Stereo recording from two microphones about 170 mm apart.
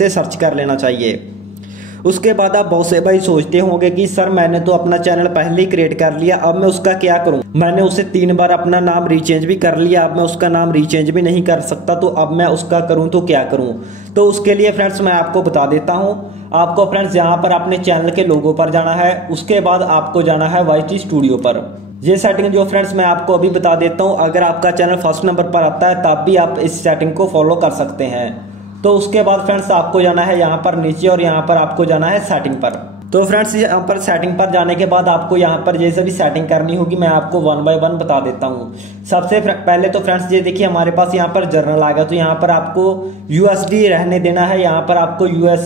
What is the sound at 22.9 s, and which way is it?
Speech, 40° right (ahead or behind).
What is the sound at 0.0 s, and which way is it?
A man's voice, 45° right (ahead or behind).